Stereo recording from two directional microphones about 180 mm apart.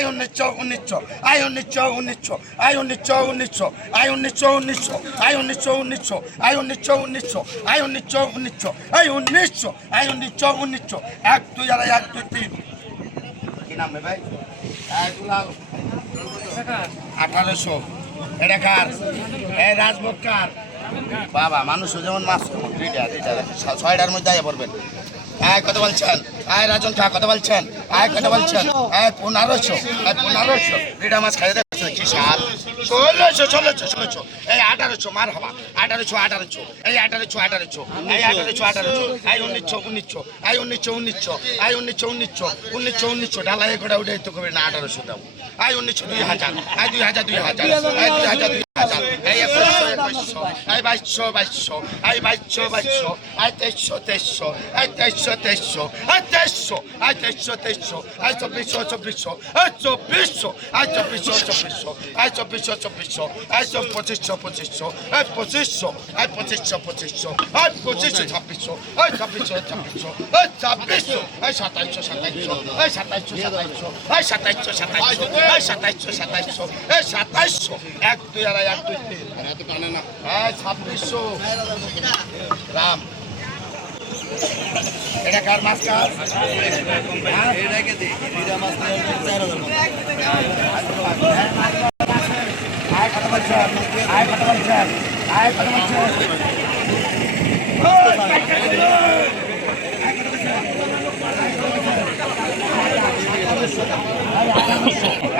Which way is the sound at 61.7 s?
15° left (ahead or behind).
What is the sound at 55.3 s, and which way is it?
A man's voice, 15° left (ahead or behind).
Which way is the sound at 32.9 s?
10° left (ahead or behind).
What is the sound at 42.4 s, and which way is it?
A man's voice, 10° left (ahead or behind).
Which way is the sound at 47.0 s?
15° left (ahead or behind).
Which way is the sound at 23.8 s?
15° left (ahead or behind).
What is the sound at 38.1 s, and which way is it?
A man's voice, 5° left (ahead or behind).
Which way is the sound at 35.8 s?
10° left (ahead or behind).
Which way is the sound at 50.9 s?
10° left (ahead or behind).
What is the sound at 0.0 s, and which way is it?
A man's voice, 10° left (ahead or behind).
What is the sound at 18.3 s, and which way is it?
A man's voice, 55° left (ahead or behind).